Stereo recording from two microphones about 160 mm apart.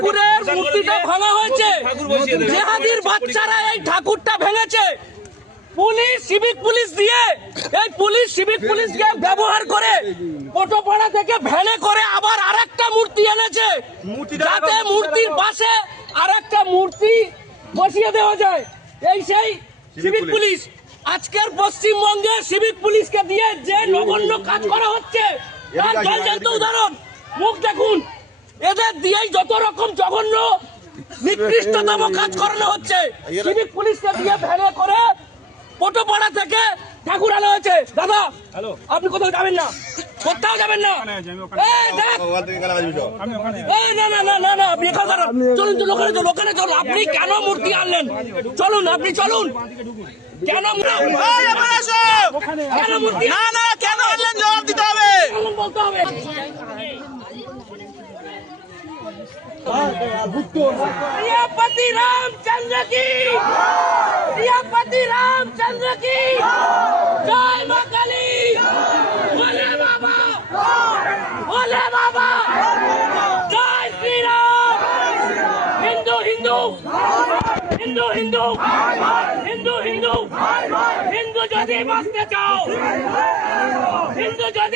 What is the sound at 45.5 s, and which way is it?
A man's voice, 30° right (ahead or behind).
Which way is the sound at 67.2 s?
30° right (ahead or behind).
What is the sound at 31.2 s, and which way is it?
A man's voice, 15° right (ahead or behind).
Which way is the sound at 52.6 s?
35° right (ahead or behind).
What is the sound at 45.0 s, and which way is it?
A man's voice, 45° right (ahead or behind).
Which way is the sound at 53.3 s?
Centre (ahead or behind).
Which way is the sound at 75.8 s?
30° left (ahead or behind).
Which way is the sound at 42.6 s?
55° left (ahead or behind).